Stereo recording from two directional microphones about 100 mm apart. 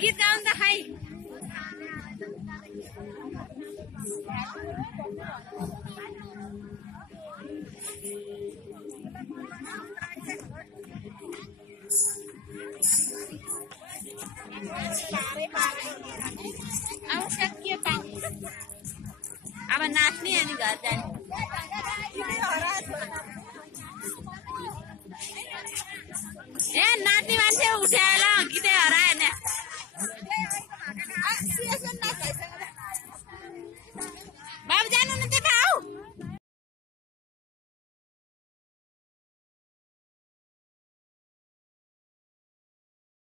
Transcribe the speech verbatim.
गीत गाउन त खाइ आवश्यक के पानी अब नाच्ने अनि घर जाने ए नाच्ने मान्छे उठाएर गीतै हरायो नि बाबु जानु न त्यता आऊ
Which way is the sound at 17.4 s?
20° right (ahead or behind).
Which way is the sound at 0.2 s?
15° right (ahead or behind).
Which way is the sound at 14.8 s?
20° right (ahead or behind).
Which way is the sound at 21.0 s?
Centre (ahead or behind).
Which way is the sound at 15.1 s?
45° right (ahead or behind).